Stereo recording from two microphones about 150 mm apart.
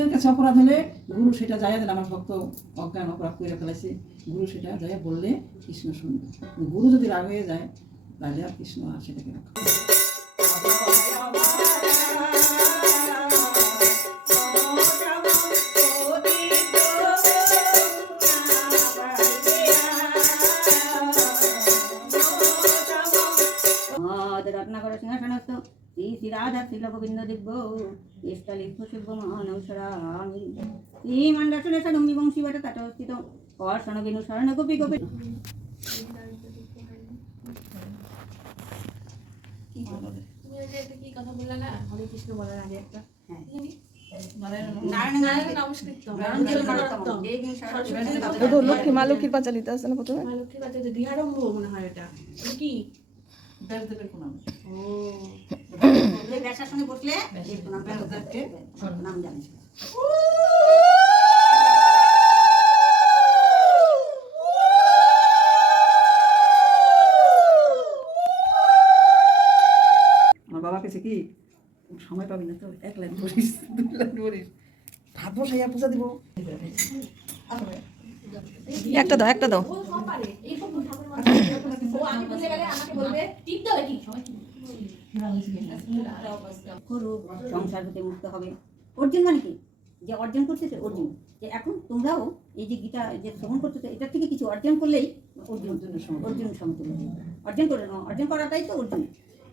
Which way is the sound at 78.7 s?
25° left (ahead or behind).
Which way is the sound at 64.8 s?
5° left (ahead or behind).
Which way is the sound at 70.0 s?
5° left (ahead or behind).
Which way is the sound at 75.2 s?
30° right (ahead or behind).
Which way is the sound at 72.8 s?
30° right (ahead or behind).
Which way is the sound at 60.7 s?
5° left (ahead or behind).